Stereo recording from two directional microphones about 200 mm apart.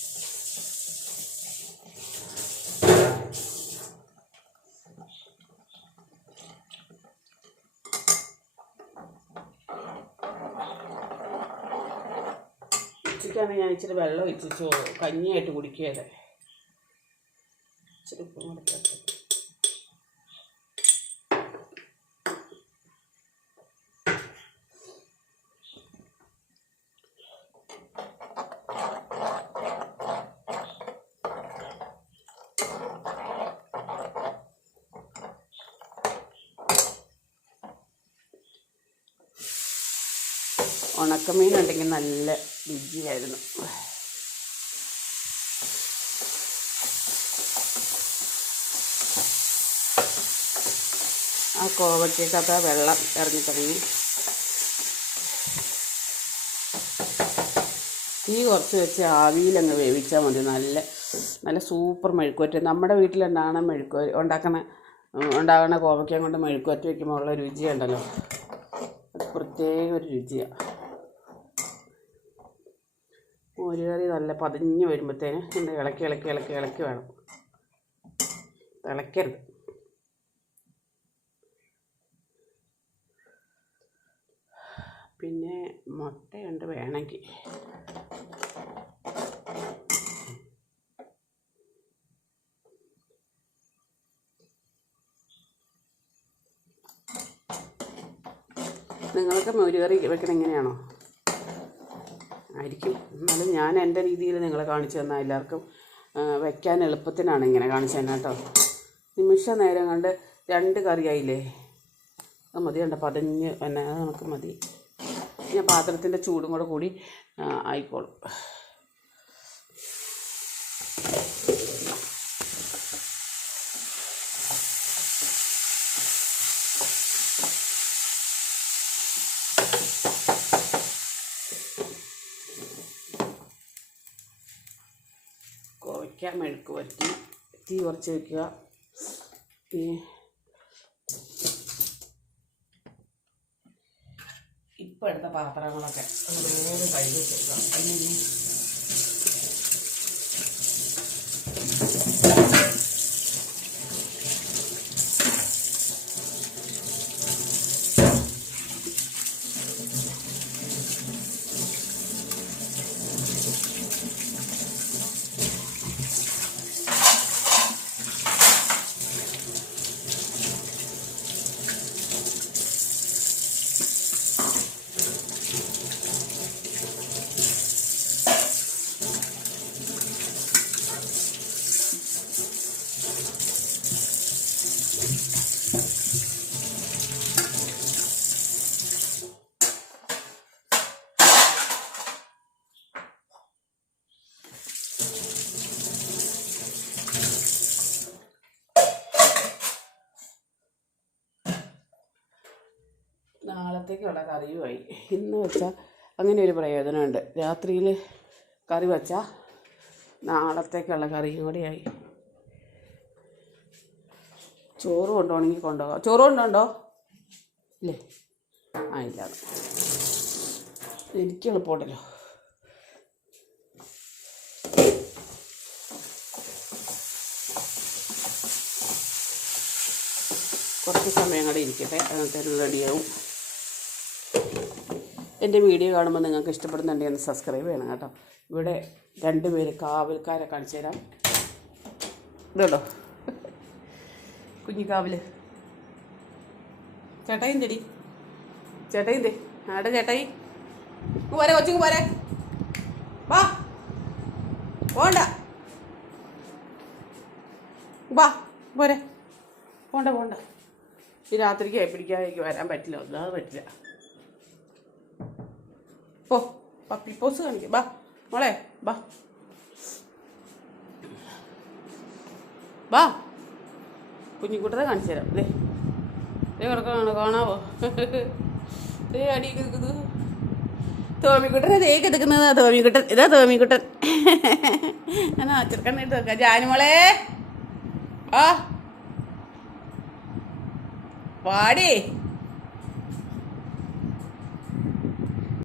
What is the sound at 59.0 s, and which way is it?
Speech, 40° left (ahead or behind).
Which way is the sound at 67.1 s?
15° left (ahead or behind).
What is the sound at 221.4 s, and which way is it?
Speech, 35° left (ahead or behind).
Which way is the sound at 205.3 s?
15° left (ahead or behind).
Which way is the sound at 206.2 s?
5° left (ahead or behind).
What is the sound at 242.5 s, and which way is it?
Speech, 35° left (ahead or behind).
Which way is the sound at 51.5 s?
20° left (ahead or behind).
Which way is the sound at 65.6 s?
25° left (ahead or behind).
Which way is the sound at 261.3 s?
20° left (ahead or behind).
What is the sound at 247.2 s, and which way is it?
Speech, 25° left (ahead or behind).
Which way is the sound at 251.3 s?
Centre (ahead or behind).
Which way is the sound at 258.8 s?
25° left (ahead or behind).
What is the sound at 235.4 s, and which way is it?
Speech, 35° left (ahead or behind).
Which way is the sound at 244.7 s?
10° left (ahead or behind).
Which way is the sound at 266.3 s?
15° left (ahead or behind).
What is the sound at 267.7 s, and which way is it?
Speech, 10° left (ahead or behind).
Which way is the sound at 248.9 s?
10° left (ahead or behind).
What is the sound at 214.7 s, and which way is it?
Speech, 25° left (ahead or behind).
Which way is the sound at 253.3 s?
15° left (ahead or behind).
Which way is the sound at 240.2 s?
35° left (ahead or behind).